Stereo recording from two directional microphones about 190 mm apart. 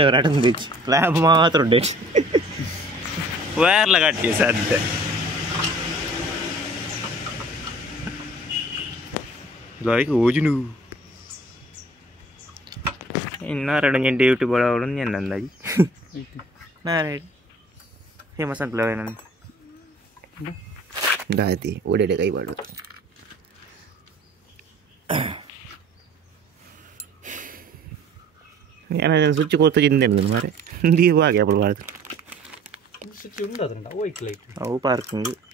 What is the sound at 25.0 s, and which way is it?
Cough, 30° right (ahead or behind).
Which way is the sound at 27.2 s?
45° right (ahead or behind).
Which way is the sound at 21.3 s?
60° right (ahead or behind).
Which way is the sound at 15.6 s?
15° right (ahead or behind).